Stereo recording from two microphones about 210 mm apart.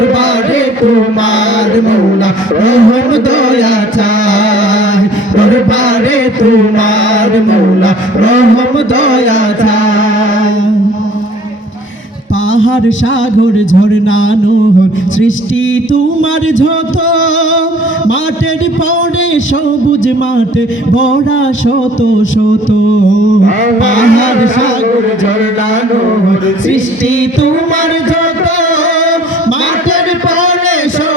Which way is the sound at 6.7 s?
65° left (ahead or behind).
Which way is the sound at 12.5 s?
65° left (ahead or behind).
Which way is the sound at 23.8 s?
65° left (ahead or behind).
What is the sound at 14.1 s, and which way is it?
Mantra, 65° left (ahead or behind).